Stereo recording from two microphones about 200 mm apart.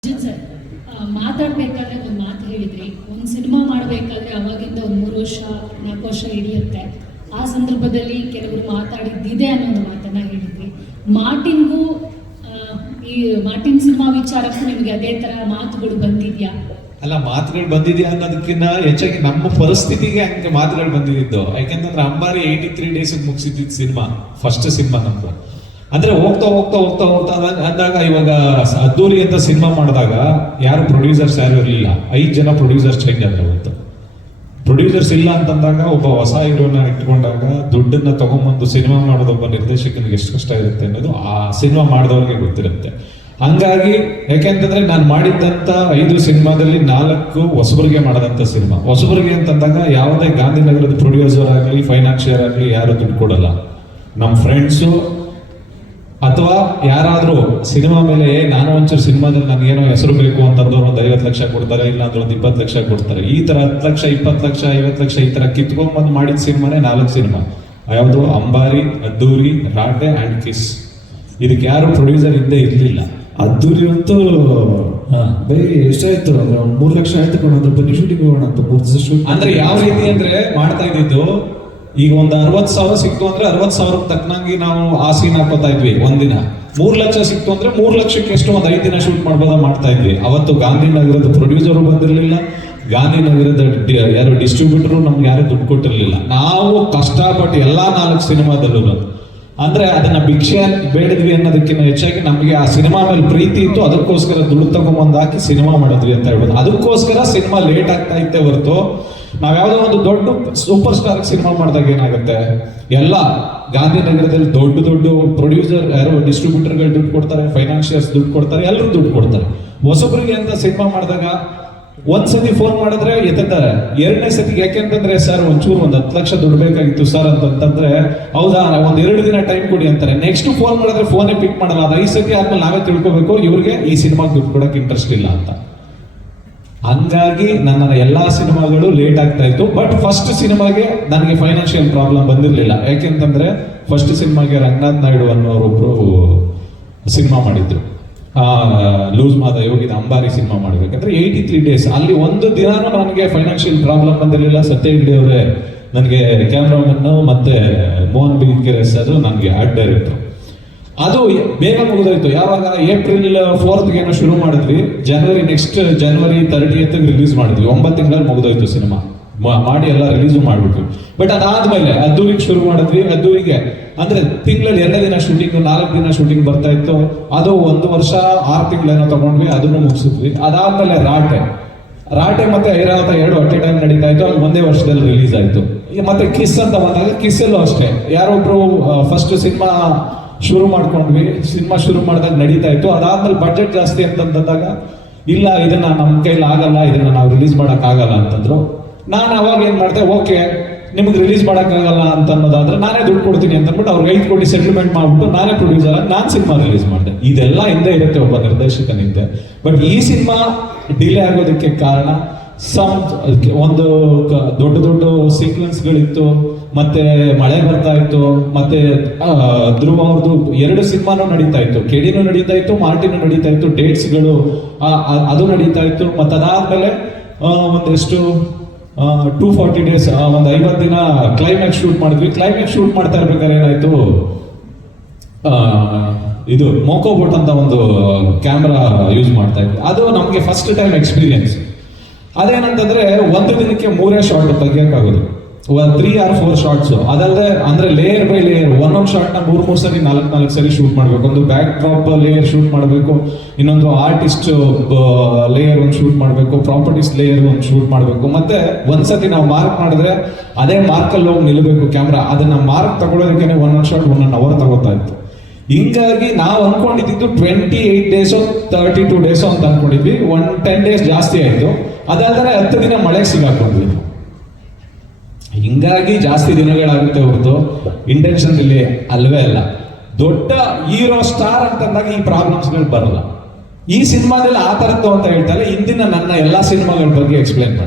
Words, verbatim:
Sir ಮಾತಾಡ್ಬೇಕಾದ್ರೆ ಒಂದು ಮಾತು ಹೇಳಿದ್ರಿ, ಒಂದು ಸಿನಿಮಾ ಮಾಡಬೇಕಾದ್ರೆ ಅವಾಗಿಂದ ಒಂದು ಮೂರು ವರ್ಷ ನಾಲ್ಕು ವರ್ಷ ಹಿಡಿಯುತ್ತೆ. ಆ ಸಂದರ್ಭದಲ್ಲಿ ಕೆಲವರು ಮಾತಾಡಿದ್ದಿದೆ ಅನ್ನೋ ಮಾತನ್ನ ಹೇಳಿದ್ರಿ. ಮಾರ್ಟಿನ್ಗೂ ಈ ಮಾರ್ಟಿನ್ ಸಿನಿಮಾ ವಿಚಾರಕ್ಕೂ ನಿಮ್ಗೆ ಅದೇ ತರ ಮಾತುಗಳು ಬಂದಿದ್ಯಾ? ಅಲ್ಲ, ಮಾತುಗಳು ಬಂದಿದ್ಯಾ ಅನ್ನೋದಕ್ಕಿಂತ ಹೆಚ್ಚಾಗಿ ನಮ್ಮ ಪರಿಸ್ಥಿತಿಗೆ ಹಂಗೆ ಮಾತುಗಳು ಬಂದಿದ್ದು. ಯಾಕೆಂತಂದ್ರೆ ಅಂಬಾರಿ eighty three days ಮುಗಿಸಿದ್ದು cinema, first cinema ನಮ್ದು. ಅಂದ್ರೆ ಹೋಗ್ತಾ ಹೋಗ್ತಾ ಹೋಗ್ತಾ ಹೋಗ್ತಾ ಅಂದಾಗ ಇವಾಗ ಅದ್ದೂರಿ ಅಂತ ಸಿನಿಮಾ ಮಾಡಿದಾಗ ಯಾರು ಪ್ರೊಡ್ಯೂಸರ್ಸ್ ಯಾರು ಇರಲಿಲ್ಲ. ಐದು ಜನ ಪ್ರೊಡ್ಯೂಸರ್ಸ್ ಚೇಂಜ್ ಆದ್ರೆ ಅವತ್ತು. ಪ್ರೊಡ್ಯೂಸರ್ಸ್ ಇಲ್ಲ ಅಂತಂದಾಗ ಒಬ್ಬ ಹೊಸ ಹೀರೋನ ಇಟ್ಕೊಂಡಾಗ ದುಡ್ಡನ್ನ ತಗೊಂಡ್ಬಂದು ಸಿನಿಮಾ ಮಾಡೋದು ಒಬ್ಬ ನಿರ್ದೇಶಕನಿಗೆ ಎಷ್ಟು ಕಷ್ಟ ಇರುತ್ತೆ ಅನ್ನೋದು ಆ ಸಿನಿಮಾ ಮಾಡಿದವ್ರಿಗೆ ಗೊತ್ತಿರುತ್ತೆ. ಹಂಗಾಗಿ ಯಾಕೆಂತಂದ್ರೆ ನಾನು ಮಾಡಿದ್ದಂತ ಐದು ಸಿನಿಮಾದಲ್ಲಿ ನಾಲ್ಕು ಹೊಸಬರಿಗೆ ಮಾಡದಂತ ಸಿನಿಮಾ. ಹೊಸಬರಿಗೆ ಅಂತಂದಾಗ ಯಾವುದೇ ಗಾಂಧಿನಗರದ ಪ್ರೊಡ್ಯೂಸರ್ ಆಗಲಿ ಫೈನಾನ್ಷಿಯರ್ ಆಗಲಿ ಯಾರು ದುಡ್ಡು ಕೊಡಲ್ಲ. ನಮ್ಮ ಫ್ರೆಂಡ್ಸು ಅಥವಾ ಯಾರಾದ್ರೂ ಸಿನಿಮಾ ಮೇಲೆ ನಾನು ಒಂಚೂರು ಸಿನಿಮಾದಲ್ಲಿ ನನಗೇನೋ ಹೆಸರು ಬೇಕು ಅಂತಂದವ್ರು ಒಂದು ಐವತ್ತು ಲಕ್ಷ ಕೊಡ್ತಾರೆ, ಇಲ್ಲ ಅಂದ್ರೆ ಒಂದು ಇಪ್ಪತ್ತು ಲಕ್ಷ ಕೊಡ್ತಾರೆ. ಈ ತರ ಹತ್ತು ಲಕ್ಷ ಇಪ್ಪತ್ತು ಲಕ್ಷ ಐವತ್ತು ಲಕ್ಷ ಈ ತರ ಕಿತ್ಕೊಂಡ್ಬಂದು ಮಾಡಿದ ಸಿನಿಮಾನೇ ನಾಲ್ಕು ಸಿನಿಮಾ. ಯಾವುದು? ಅಂಬಾರಿ, ಅದ್ದೂರಿ, ರಾಟೆ ಅಂಡ್ ಕಿಸ್. ಇದಕ್ಕೆ ಯಾರು ಪ್ರೊಡ್ಯೂಸರ್ ಹಿಂದೆ ಇರ್ಲಿಲ್ಲ. ಅದ್ದೂರಿ ಅಂತೂ ಬರೀ ಎಷ್ಟಾಯ್ತು ಅಂದ್ರೆ ಒಂದು ಮೂರು ಲಕ್ಷ ಆಯ್ತು ಕೊಡೋದು, ಬನ್ನಿ ಶೂಟಿಂಗ್ ಹೋಗೋಣ ಅಂತ ಮೂರು ದಿವಸ ಶೂಟ್. ಅಂದ್ರೆ ಯಾವ ರೀತಿ ಅಂದ್ರೆ ಮಾಡ್ತಾ ಇದ್ದಿದ್ದು, ಈಗ ಒಂದು ಅರವತ್ತು ಸಾವಿರ ಸಿಕ್ತು ಅಂದ್ರೆ ಅರವತ್ತು ಸಾವಿರ ತಕ್ಕನಾಗಿ ನಾವು ಆ ಸೀನ್ ಹಾಕೋತಾ ಇದ್ವಿ ಒಂದಿನ. ಮೂರ್ ಲಕ್ಷ ಸಿಕ್ತು ಅಂದ್ರೆ ಮೂರ್ ಲಕ್ಷಕ್ಕೆ ಎಷ್ಟು ಒಂದು ಐದು ದಿನ ಶೂಟ್ ಮಾಡ್ಬೋದ ಮಾಡ್ತಾ ಇದ್ವಿ. ಅವತ್ತು ಗಾಂಧಿನಗರದ ಪ್ರೊಡ್ಯೂಸರು ಬಂದಿರಲಿಲ್ಲ, ಗಾಂಧಿನಗರದ ಯಾರು ಡಿಸ್ಟ್ರಿಬ್ಯೂಟರು ನಮ್ಗೆ ಯಾರು ದುಡ್ಡು ಕೊಟ್ಟಿರ್ಲಿಲ್ಲ. ನಾವು ಕಷ್ಟಪಟ್ಟು ಎಲ್ಲಾ ನಾಲ್ಕು ಸಿನಿಮಾದಲ್ಲೂ ಅಂದ್ರೆ ಅದನ್ನ ಭಿಕ್ಷೆ ಬೇಡಿದ್ವಿ ಅನ್ನೋದಕ್ಕಿಂತ ಹೆಚ್ಚಾಗಿ ನಮಗೆ ಆ ಸಿನಿಮಾ ಮೇಲೆ ಪ್ರೀತಿ ಇತ್ತು. ಅದಕ್ಕೋಸ್ಕರ ದುಡ್ಡು ತಗೊಂಬಂದು ಹಾಕಿ ಸಿನಿಮಾ ಮಾಡಿದ್ವಿ ಅಂತ ಹೇಳ್ಬೋದು. ಅದಕ್ಕೋಸ್ಕರ ಸಿನಿಮಾ ಲೇಟ್ ಆಗ್ತಾ ಇತ್ತೆ ಹೊರತು ನಾವ್ ಯಾವ್ದೋ ಒಂದು ದೊಡ್ಡ ಸೂಪರ್ ಸ್ಟಾರ್ ಸಿನಿಮಾ ಮಾಡಿದಾಗ ಏನಾಗುತ್ತೆ, ಎಲ್ಲ ಗಾಂಧಿನಗರದಲ್ಲಿ ದೊಡ್ಡ ದೊಡ್ಡ ಪ್ರೊಡ್ಯೂಸರ್ ಯಾರೋ ಡಿಸ್ಟ್ರಿಬ್ಯೂಟರ್ಗಳು ದುಡ್ಡು ಕೊಡ್ತಾರೆ, ಫೈನಾನ್ಷಿಯರ್ಸ್ ದುಡ್ಡು ಕೊಡ್ತಾರೆ, ಎಲ್ಲರೂ ದುಡ್ಡು ಕೊಡ್ತಾರೆ. ಹೊಸಬ್ರಿಗೆ ಅಂತ ಸಿನಿಮಾ ಮಾಡಿದಾಗ ಒಂದ್ಸತಿ ಫೋನ್ ಮಾಡಿದ್ರೆ ಎತ್ತಾರೆ, ಎರಡನೇ ಸತಿಗೆ ಯಾಕೆಂತಂದ್ರೆ ಸರ್ ಒಂಚೂರು ಒಂದ್ ಹತ್ತು ಲಕ್ಷ ದುಡ್ಡು ಬೇಕಾಗಿತ್ತು ಸರ್ ಅಂತಂದ್ರೆ ಹೌದಾ ಒಂದ್ ಎರಡು ದಿನ ಟೈಮ್ ಕೊಡಿ ಅಂತಾರೆ. ನೆಕ್ಸ್ಟ್ ಫೋನ್ ಮಾಡಿದ್ರೆ ಫೋನೇ ಪಿಕ್ ಮಾಡಲ್ಲ. ಅದು ಐದು ಸತಿ ಆದ್ಮೇಲೆ ನಾವೇ ತಿಳ್ಕೊಬೇಕು ಇವ್ರಿಗೆ ಈ ಸಿನಿಮಾಗೆ ದುಡ್ಡು ಕೊಡಕ್ಕೆ ಇಂಟ್ರೆಸ್ಟ್ ಇಲ್ಲ ಅಂತ. ಹಂಗಾಗಿ ನನ್ನ ಎಲ್ಲಾ ಸಿನಿಮಾಗಳು ಲೇಟ್ ಆಗ್ತಾ ಇತ್ತು. ಬಟ್ ಫಸ್ಟ್ ಸಿನಿಮಾಗೆ ನನಗೆ ಫೈನಾನ್ಷಿಯಲ್ ಪ್ರಾಬ್ಲಮ್ ಬಂದಿರಲಿಲ್ಲ. ಯಾಕೆಂತಂದ್ರೆ ಫಸ್ಟ್ ಸಿನಿಮಾಗೆ ರಂಗನಾಥ್ ನಾಯ್ಡು ಅನ್ನೋರೊಬ್ರು ಸಿನಿಮಾ ಮಾಡಿದ್ರು, ಲೂಸ್ ಮಾದ ಯೋಗಿದ ಅಂಬಾರಿ ಸಿನಿಮಾ ಮಾಡ್ಬೇಕಂದ್ರೆ ಏಯ್ಟಿ ತ್ರೀ ಡೇಸ್ ಅಲ್ಲಿ ಒಂದು ದಿನಾನು ನನಗೆ ಫೈನಾನ್ಷಿಯಲ್ ಪ್ರಾಬ್ಲಮ್ ಬಂದಿರಲಿಲ್ಲ. ಸತ್ಯ ಹೆಗ್ಡೆ ಅವರೇ ನನಗೆ ಕ್ಯಾಮ್ರಾಮನ್ ಮತ್ತೆ ಮೋಹನ್ ಬಿ ಕೆರೆಸ್ ಅದು ನನಗೆ ಆರ್ಟ್ ಡೈರೆಕ್ಟರ್. ಅದು ಬೇಗ ಮುಗಿದೋಯ್ತು. ಯಾವಾಗ ಏಪ್ರಿಲ್ ಫೋರ್ತ್ಗೆ ಏನೋ ಶುರು ಮಾಡಿದ್ವಿ, ಜನವರಿ ನೆಕ್ಸ್ಟ್ ಜನವರಿ ತರ್ಟಿಯತ್ ರಿಲೀಸ್ ಮಾಡಿದ್ವಿ. ಒಂಬತ್ತು ತಿಂಗಳಲ್ಲಿ ಮುಗಿದೋಯ್ತು ಸಿನಿಮಾ ಮಾಡಿ ಎಲ್ಲ ರಿಲೀಸು ಮಾಡ್ಬಿಟ್ವಿ. ಬಟ್ ಅದಾದ್ಮೇಲೆ ಅದ್ದೂರಿಗೆ ಶುರು ಮಾಡಿದ್ವಿ. ಅದ್ದೂರಿಗೆ ಅಂದ್ರೆ ತಿಂಗಳಲ್ಲಿ ಎರಡೇ ದಿನ ಶೂಟಿಂಗ್, ನಾಲ್ಕು ದಿನ ಶೂಟಿಂಗ್ ಬರ್ತಾ ಇತ್ತು. ಅದು ಒಂದು ವರ್ಷ ಆರು ತಿಂಗಳೇನೋ ತಗೊಂಡ್ವಿ, ಅದನ್ನು ಮುಗಿಸಿದ್ವಿ. ಅದಾದ್ಮೇಲೆ ರಾಟೆ ರಾಟೆ ಮತ್ತೆ ಐರಾವತ ಎರಡು ಅಟ್ ಎ ಟೈಮ್ ನಡೀತಾ ಇತ್ತು. ಅದು ಒಂದೇ ವರ್ಷದಲ್ಲಿ ರಿಲೀಸ್ ಆಯ್ತು. ಮತ್ತೆ ಕಿಸ್ ಅಂತ ಬಂದಾಗ ಕಿಸ್ಸಲ್ಲೂ ಅಷ್ಟೇ ಯಾರೊಬ್ರು ಫಸ್ಟ್ ಸಿನಿಮಾ ಶುರು ಮಾಡ್ಕೊಂಡ್ವಿ. ಸಿನಿಮಾ ಶುರು ಮಾಡಿದಾಗ ನಡೀತಾ ಇತ್ತು. ಅದಾದ್ಮೇಲೆ ಬಡ್ಜೆಟ್ ಜಾಸ್ತಿ ಅಂತಂದಾಗ ಇಲ್ಲ ಇದನ್ನ ನಮ್ಮ ಕೈಲಿ ಆಗಲ್ಲ, ಇದನ್ನ ನಾವು ರಿಲೀಸ್ ಮಾಡಕ್ ಆಗಲ್ಲ ಅಂತಂದ್ರು. ನಾನು ಅವಾಗ ಏನ್ ಮಾಡ್ದೆ, ಓಕೆ ನಿಮ್ಗೆ ರಿಲೀಸ್ ಮಾಡಕ್ಕಾಗಲ್ಲ ಅಂತ ಅನ್ನೋದಾದ್ರೆ ನಾನೇ ದುಡ್ಡು ಕೊಡ್ತೀನಿ ಅಂತ ಅಂದ್ಬಿಟ್ಟು ಅವ್ರಿಗೆ ಐದು ಕೋಟಿ ಸೆಟಲ್ಮೆಂಟ್ ಮಾಡ್ಬಿಟ್ಟು ನಾನೇ ಪ್ರೊಡ್ಯೂಸರ್ ಆಗಿ ನಾನು ಸಿನಿಮಾ ರಿಲೀಸ್ ಮಾಡಿದೆ. ಇದೆಲ್ಲ ಹಿಂದೆ ಇರುತ್ತೆ ಒಬ್ಬ ನಿರ್ದೇಶಕನಿಂದ. ಬಟ್ ಈ ಸಿನಿಮಾ ಡಿಲೇ ಆಗೋದಕ್ಕೆ ಕಾರಣ ಸಮ್ ಒಂದು ದೊಡ್ಡ ದೊಡ್ಡ ಸೀಕ್ವೆನ್ಸ್ಗಳಿತ್ತು, ಮತ್ತೆ ಮಳೆ ಬರ್ತಾ ಇತ್ತು, ಮತ್ತೆ ಧ್ರುವ ಅವ್ರದ್ದು ಎರಡು ಸಿನಿಮಾನು ನಡೀತಾ ಇತ್ತು. ಕೆಡಿನೂ ನಡೀತಾ ಇತ್ತು, ಮಾರ್ಟಿನೂ ನಡೀತಾ ಇತ್ತು, ಡೇಟ್ಸ್ಗಳು ಅದು ನಡೀತಾ ಇತ್ತು. ಮತ್ತೆ ಅದಾದ್ಮೇಲೆ ಒಂದೆಷ್ಟು ಟೂ ಫಾರ್ಟಿ ಡೇಸ್ ಒಂದು ಐವತ್ತು ದಿನ ಕ್ಲೈಮ್ಯಾಕ್ಸ್ ಶೂಟ್ ಮಾಡಿದ್ವಿ. ಕ್ಲೈಮ್ಯಾಕ್ಸ್ ಶೂಟ್ ಮಾಡ್ತಾ ಇರ್ಬೇಕಾದ್ರೆ ಏನಾಯ್ತು, ಇದು ಮೋಕೋಬೋಟ್ ಅಂತ ಒಂದು ಕ್ಯಾಮ್ರಾ ಯೂಸ್ ಮಾಡ್ತಾ ಇದ್ವಿ. ಅದು ನಮಗೆ ಫಸ್ಟ್ ಟೈಮ್ ಎಕ್ಸ್ಪೀರಿಯನ್ಸ್. ಅದೇನಂತಂದ್ರೆ ಒಂದು ದಿನಕ್ಕೆ ಮೂರೇ short ತೆಗಿಯಕ್ಕಾಗೋದು, three R four shorts. ಅದಲ್ಲದೆ ಅಂದ್ರೆ ಲೇಯರ್ ಬೈ ಲೇಯರ್ ಒಂದೊಂದು ಶಾರ್ಟ್ ನ ಮೂರ್ ಮೂರ್ ಸರಿ ನಾಲ್ಕು ನಾಲ್ಕು ಸರಿ ಶೂಟ್ ಮಾಡ್ಬೇಕು. ಒಂದು ಬ್ಯಾಕ್ ಡ್ರಾಪ್ ಲೇಯರ್ ಶೂಟ್ ಮಾಡಬೇಕು, ಇನ್ನೊಂದು ಆರ್ಟಿಸ್ಟ್ ಲೇಯರ್ ಒಂದು ಶೂಟ್ ಮಾಡಬೇಕು, ಪ್ರಾಪರ್ಟೀಸ್ ಲೇಯರ್ ಒಂದು ಶೂಟ್ ಮಾಡಬೇಕು. ಮತ್ತೆ ಒಂದ್ಸತಿ ನಾವು ಮಾರ್ಕ್ ಮಾಡಿದ್ರೆ ಅದೇ ಮಾರ್ಕ್ ಅಲ್ಲಿ ಹೋಗಿ ನಿಲ್ಬೇಕು ಕ್ಯಾಮ್ರಾ. ಅದನ್ನ ಮಾರ್ಕ್ ತಗೊಳ್ಳೋದಕ್ಕೆ ಒಂದೊಂದು ಶಾರ್ಟ್ ಒಂದೊಂದು ಅವರ್ ತಗೋತಾ ಇತ್ತು. ಹಿಂಗಾಗಿ ನಾವು ಅನ್ಕೊಂಡಿದ್ದು twenty eight days thirty two days ಅಂತ ಅನ್ಕೊಂಡಿದ್ವಿ. ಒನ್ ಟೆನ್ ಡೇಸ್ ಜಾಸ್ತಿ ಆಯ್ತು. ಅದಾದ್ರೆ ಹತ್ತು ದಿನ ಮಳೆಗೆ ಸಿಗಾಕೊಂಡ್ವಿ. ಹಿಂಗಾಗಿ ಜಾಸ್ತಿ ದಿನಗಳಾಗುತ್ತೆ ಹೊರತು ಇಂಟೆನ್ಷನ್ ಇಲ್ಲಿ ಅಲ್ವೇ ಅಲ್ಲ. ದೊಡ್ಡ ಹೀರೋ ಸ್ಟಾರ್ ಅಂತಂದಾಗ ಈ ಪ್ರಾಬ್ಲಮ್ಸ್ಗಳು ಬರಲ್ಲ. ಈ ಸಿನಿಮಾದಲ್ಲಿ ಆ ತರದ್ದು ಅಂತ ಹೇಳ್ತಾರೆ. ಇಂದಿನ ನನ್ನ ಎಲ್ಲಾ ಸಿನಿಮಾಗಳ ಬಗ್ಗೆ ಎಕ್ಸ್ಪ್ಲೇನ್ ಮಾಡಿ.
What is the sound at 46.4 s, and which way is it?
A man's voice, 35° right (ahead or behind).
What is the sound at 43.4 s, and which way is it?
A man's voice, 35° right (ahead or behind).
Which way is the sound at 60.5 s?
35° right (ahead or behind).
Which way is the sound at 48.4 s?
35° right (ahead or behind).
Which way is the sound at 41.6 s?
35° right (ahead or behind).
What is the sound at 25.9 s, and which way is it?
A man's voice, 35° right (ahead or behind).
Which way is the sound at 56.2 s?
35° right (ahead or behind).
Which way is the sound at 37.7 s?
35° right (ahead or behind).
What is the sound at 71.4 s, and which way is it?
A man's voice, 35° right (ahead or behind).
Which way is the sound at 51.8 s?
35° right (ahead or behind).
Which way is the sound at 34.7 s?
35° right (ahead or behind).